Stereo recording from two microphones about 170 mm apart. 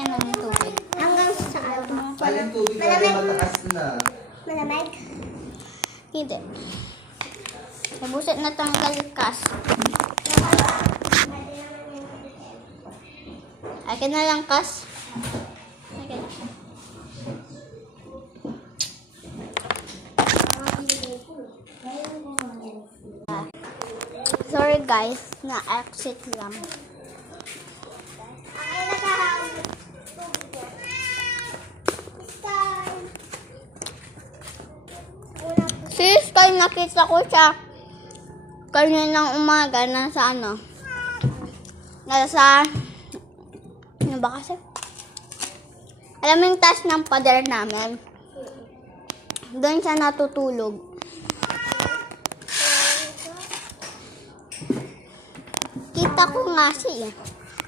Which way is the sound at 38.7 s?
5° left (ahead or behind).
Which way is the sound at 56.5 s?
30° left (ahead or behind).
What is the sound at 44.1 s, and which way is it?
A woman's voice, centre (ahead or behind).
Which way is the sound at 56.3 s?
10° left (ahead or behind).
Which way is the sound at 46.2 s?
10° left (ahead or behind).